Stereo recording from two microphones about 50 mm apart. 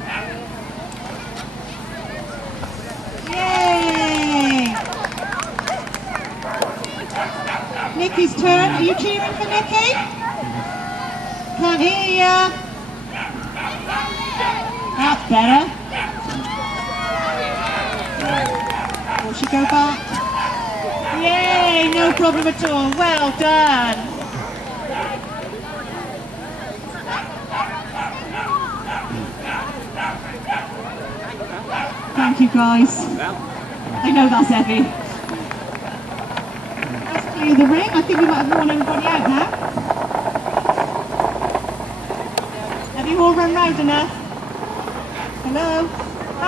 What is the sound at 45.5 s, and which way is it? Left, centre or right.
Speech, centre.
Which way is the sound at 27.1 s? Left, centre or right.
Centre.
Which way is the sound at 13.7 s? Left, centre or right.
Centre.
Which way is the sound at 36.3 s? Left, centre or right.
Centre.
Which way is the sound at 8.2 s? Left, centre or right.
Centre.